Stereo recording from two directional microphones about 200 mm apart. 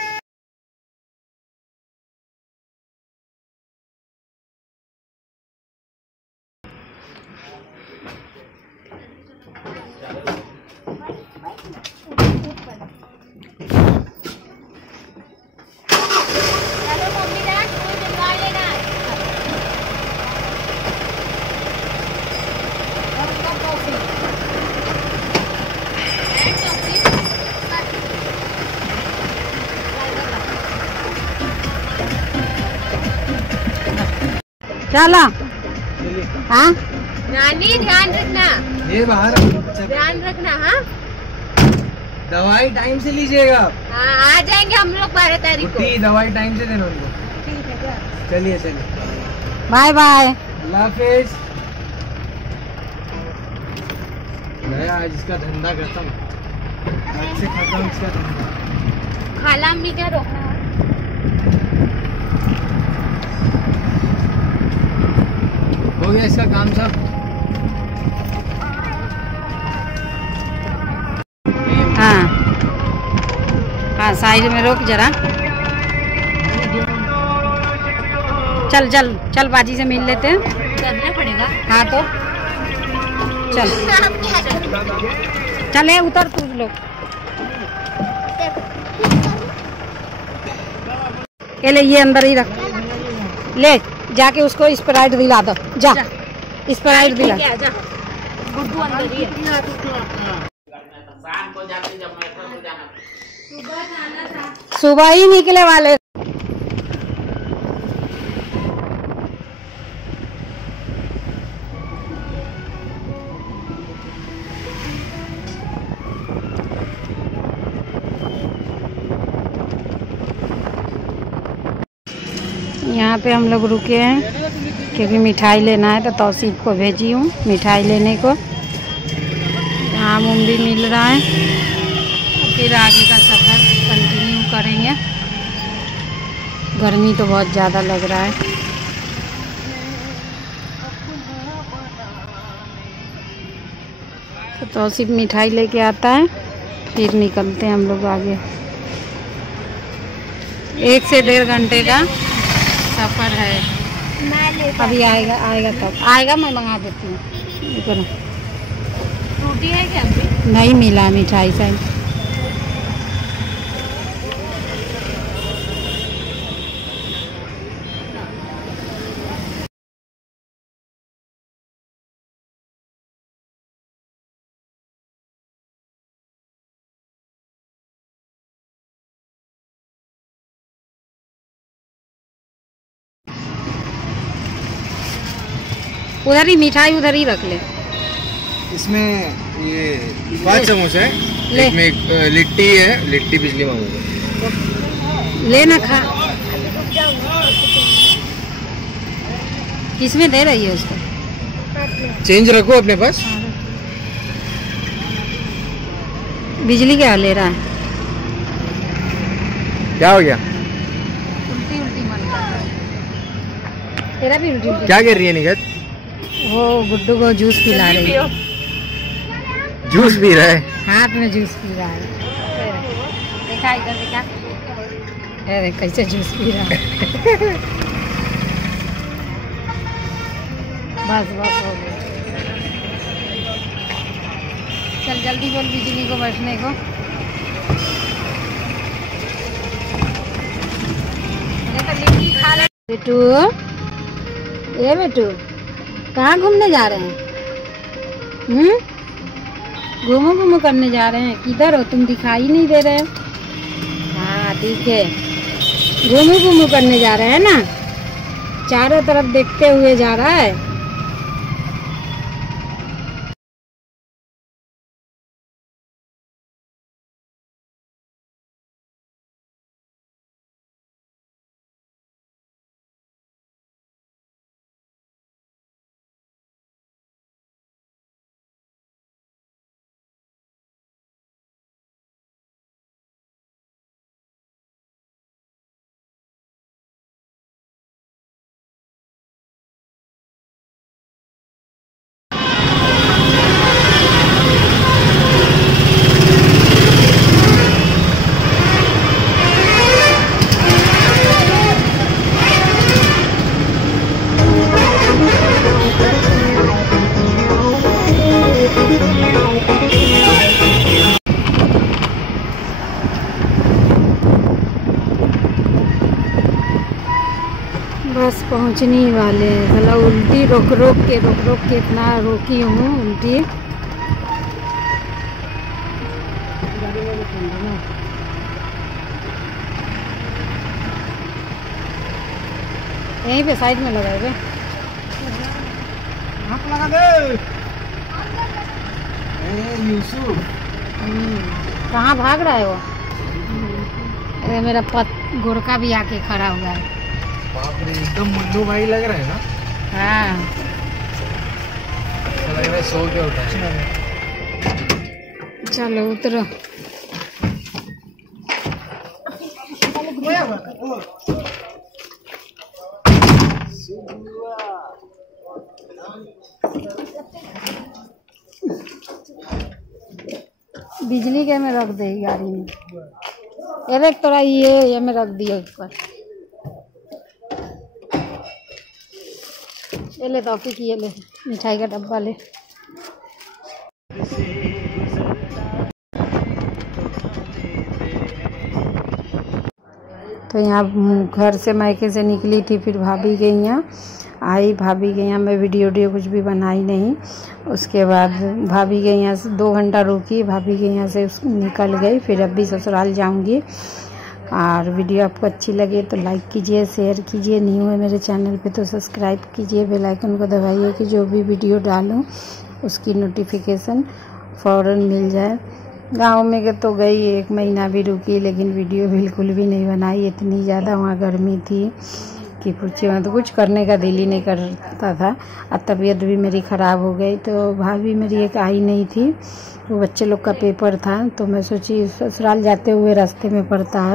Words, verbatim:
चला हाँ नानी ध्यान रखना, ये बाहर ध्यान रखना। हाँ दवाई टाइम से लीजिएगा। हाँ आ जाएंगे हम लोग बारह तारीख को। दवाई टाइम से देना उनको। ठीक है चलिए चलिए बाय बाय अल्लाह हाफिज। आज इसका धंधा खत्म, आज से खत्म इसका धंधा। खाला अम्मी क्या रोकना है? हो गया इसका काम सब। हाँ हाँ साइड में रोक जरा। चल चल चल बाजी से मिल लेते हैं। करना पड़ेगा। हाँ तो चल चले उतर तू लोग। ये ले ये अंदर ही रख ले, जाके उसको स्प्राइट दिला दो। जा, जा। स्प्राइट दिला जा। गुड्डू अंदर ही है। शाम को जाते जब मैं तो जाना, सुबह जाना था, सुबह ही निकले वाले। यहाँ पे हम लोग रुके हैं क्योंकि मिठाई लेना है, तो तौसीफ को भेजी हूँ मिठाई लेने को। आम उम भी मिल रहा है, फिर आगे का सफ़र कंटिन्यू करेंगे। गर्मी तो बहुत ज़्यादा लग रहा है। तो तौसीफ मिठाई लेके आता है, फिर निकलते हैं हम लोग आगे। एक से डेढ़ घंटे का सफ़र है। अभी आएगा आएगा तब आएगा, मैं मंगा देती हूँ। रोटी है क्या? नहीं मिला मिठाई शायद। उधर ही मिठाई उधर ही रख ले। इसमें ये पाँच चम्मच है, एक में एक लिट्टी है, लिट्टी बिजली मांगूंगा। लेना खा। किसमें दे रही है उसको? चेंज रखो अपने पास। बिजली क्या ले रहा है? क्या हो गया? उल्टी उल्टी मन कर रहा है। तेरा भी उल्टी उल्टी। क्या कर रही है निगत? वो गुड्डू को जूस पिला रही है। जूस पी रहा है, हाथ में जूस पी रहा है। देखा इधर देखा। अरे कैसे जूस पी रहा है। बस बस हो गया। चल जल्दी बोल बिजली को बैठने को। तो लिट्टी खा ले। बेटू ये बेटू कहाँ घूमने जा रहे हैं? हम्म घूमो घूमो करने जा रहे हैं। किधर हो तुम? दिखाई नहीं दे रहे हो। हाँ ठीक है, घूमो घूमो करने जा रहे हैं ना। चारों तरफ देखते हुए जा रहा है। बस पहुंचने ही वाले हैं। भला उल्टी रोक रोक के रोक रोक के इतना रोकी हूँ उल्टी। यहीं पे साइड में लगाए हाथ लगा दे। यूसुफ कहाँ भाग रहा है वो? अरे मेरा पत गोरखा भी आके खड़ा हुआ है। बाप रे एकदम मन्नू भाई लग रहा है ना। हाँ लग रहा है सो के उठा है। चलो उतरो। बिजली के में रख दे गाड़ी में। अरे तोरा ये ये में रख दिया ऊपर। ये ले टॉफी की, ये ले मिठाई का डब्बा ले। तो यहाँ घर से मायके से निकली थी, फिर भाभी के यहाँ आई। भाभी के यहाँ मैं वीडियो वीडियो कुछ भी बनाई नहीं। उसके बाद भाभी के यहाँ से दो घंटा रुकी, भाभी के यहाँ से निकल गई। फिर अब भी ससुराल जाऊँगी। और वीडियो आपको अच्छी लगे तो लाइक कीजिए, शेयर कीजिए। न्यू है मेरे चैनल पे तो सब्सक्राइब कीजिए, बेल आइकन को दबाइए कि जो भी वीडियो डालूँ उसकी नोटिफिकेशन फ़ौरन मिल जाए। गांव में के तो गई, एक महीना भी रुकी, लेकिन वीडियो बिल्कुल भी नहीं बनाई। इतनी ज़्यादा वहाँ गर्मी थी कि पूछिए मत, तो कुछ करने का दिल ही नहीं करता था। और तबीयत भी मेरी ख़राब हो गई। तो भाभी मेरी एक आई नहीं थी, वो बच्चे लोग का पेपर था। तो मैं सोची ससुराल जाते हुए रास्ते में पड़ता है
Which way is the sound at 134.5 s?
10° right (ahead or behind).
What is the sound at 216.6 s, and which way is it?
Speech, 35° left (ahead or behind).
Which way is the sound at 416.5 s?
10° left (ahead or behind).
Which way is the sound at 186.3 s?
5° left (ahead or behind).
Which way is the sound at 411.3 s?
15° left (ahead or behind).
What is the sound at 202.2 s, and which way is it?
Speech, 45° right (ahead or behind).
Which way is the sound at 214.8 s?
5° right (ahead or behind).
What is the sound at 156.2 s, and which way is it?
A woman's voice, 15° left (ahead or behind).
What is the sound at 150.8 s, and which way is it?
A woman's voice, 5° left (ahead or behind).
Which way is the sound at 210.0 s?
10° right (ahead or behind).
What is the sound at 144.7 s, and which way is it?
A woman's voice, 25° right (ahead or behind).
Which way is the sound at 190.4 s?
40° right (ahead or behind).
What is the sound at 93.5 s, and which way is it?
Speech, 5° right (ahead or behind).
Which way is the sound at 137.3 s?
20° right (ahead or behind).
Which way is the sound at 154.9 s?
35° right (ahead or behind).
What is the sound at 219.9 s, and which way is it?
A man's voice, 15° right (ahead or behind).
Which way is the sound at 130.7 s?
Centre (ahead or behind).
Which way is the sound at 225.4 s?
50° left (ahead or behind).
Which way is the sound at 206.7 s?
5° left (ahead or behind).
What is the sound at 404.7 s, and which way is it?
A woman's voice, 5° left (ahead or behind).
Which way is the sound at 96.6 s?
30° right (ahead or behind).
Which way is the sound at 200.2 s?
25° left (ahead or behind).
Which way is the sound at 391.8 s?
10° left (ahead or behind).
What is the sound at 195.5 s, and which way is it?
Speech, 15° left (ahead or behind).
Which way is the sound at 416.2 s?
10° right (ahead or behind).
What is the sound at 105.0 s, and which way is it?
Speech, 15° right (ahead or behind).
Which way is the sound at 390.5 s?
15° left (ahead or behind).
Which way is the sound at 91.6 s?
10° right (ahead or behind).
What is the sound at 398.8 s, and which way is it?
A woman's voice, 10° left (ahead or behind).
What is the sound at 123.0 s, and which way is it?
Speech, 5° right (ahead or behind).